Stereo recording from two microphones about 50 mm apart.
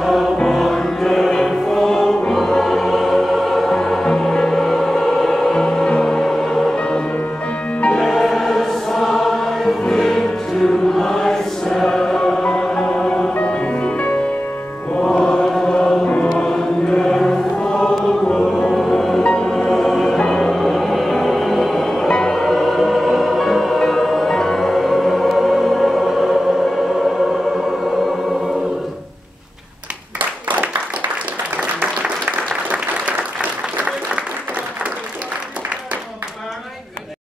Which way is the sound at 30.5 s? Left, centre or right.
Right.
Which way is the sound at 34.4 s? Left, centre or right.
Right.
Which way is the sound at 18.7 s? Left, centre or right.
Centre.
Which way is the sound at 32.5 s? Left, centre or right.
Right.